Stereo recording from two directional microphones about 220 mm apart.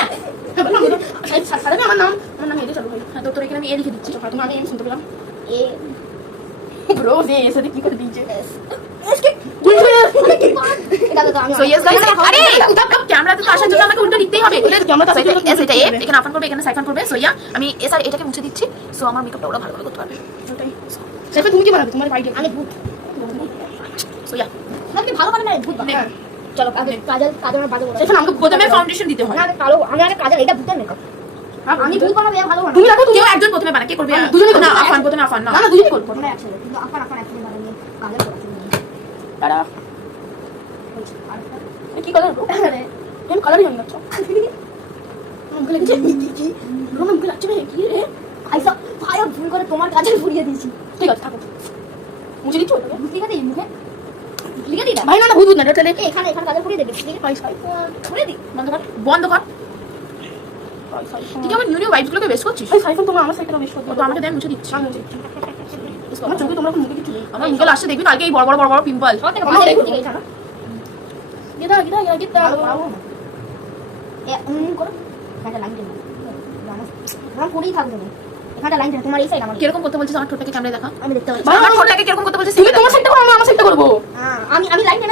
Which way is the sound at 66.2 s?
Centre (ahead or behind).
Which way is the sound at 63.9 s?
Centre (ahead or behind).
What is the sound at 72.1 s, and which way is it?
A woman's voice, 25° left (ahead or behind).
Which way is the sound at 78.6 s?
15° right (ahead or behind).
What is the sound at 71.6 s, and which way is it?
Speech, 40° left (ahead or behind).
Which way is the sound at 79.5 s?
Centre (ahead or behind).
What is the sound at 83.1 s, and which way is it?
A woman's voice, 20° left (ahead or behind).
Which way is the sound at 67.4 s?
Centre (ahead or behind).